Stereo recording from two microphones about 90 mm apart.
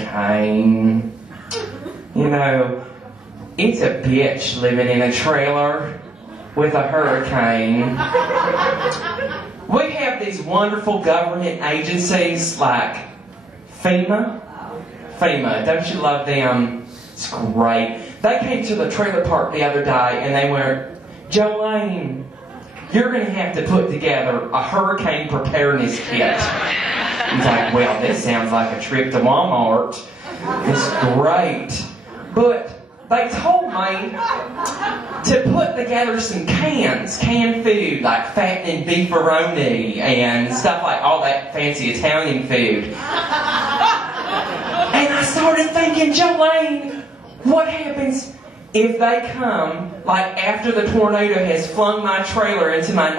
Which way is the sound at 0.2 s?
10° right (ahead or behind).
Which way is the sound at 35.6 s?
10° right (ahead or behind).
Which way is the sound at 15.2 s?
5° right (ahead or behind).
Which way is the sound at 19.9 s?
5° right (ahead or behind).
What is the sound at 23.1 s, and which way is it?
A man's voice, 15° right (ahead or behind).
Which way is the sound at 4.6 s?
5° right (ahead or behind).